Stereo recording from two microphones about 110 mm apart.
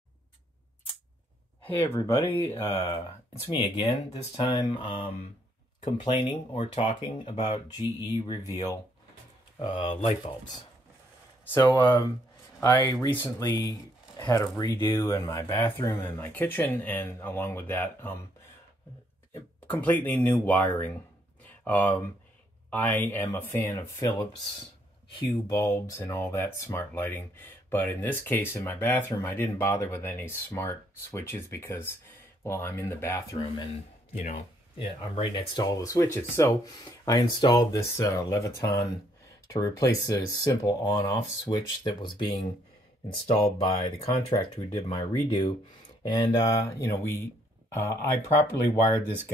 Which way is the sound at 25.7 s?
25° left (ahead or behind).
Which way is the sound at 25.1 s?
45° left (ahead or behind).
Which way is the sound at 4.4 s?
50° left (ahead or behind).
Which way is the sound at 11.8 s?
20° left (ahead or behind).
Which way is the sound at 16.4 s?
15° left (ahead or behind).